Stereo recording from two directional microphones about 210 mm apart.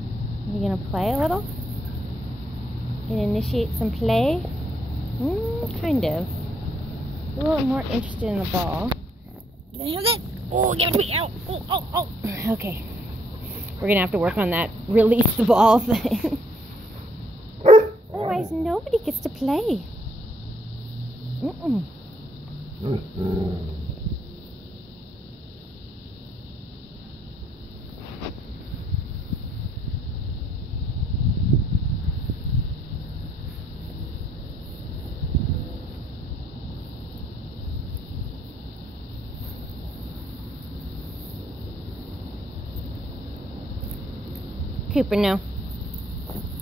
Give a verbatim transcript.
Are you going to play a little? Going to initiate some play? Mm, kind of. A little more interested in the ball. Can I have that? Oh, give it to me. Ow. Oh, oh, oh. Okay. We're going to have to work on that release the ball thing. Otherwise, nobody gets to play. Mm-mm. Cooper, no.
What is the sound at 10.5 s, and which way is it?
Speech, 35° right (ahead or behind).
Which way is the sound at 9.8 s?
25° right (ahead or behind).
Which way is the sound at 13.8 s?
10° right (ahead or behind).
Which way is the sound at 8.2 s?
5° right (ahead or behind).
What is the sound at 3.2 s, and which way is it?
A child's voice, centre (ahead or behind).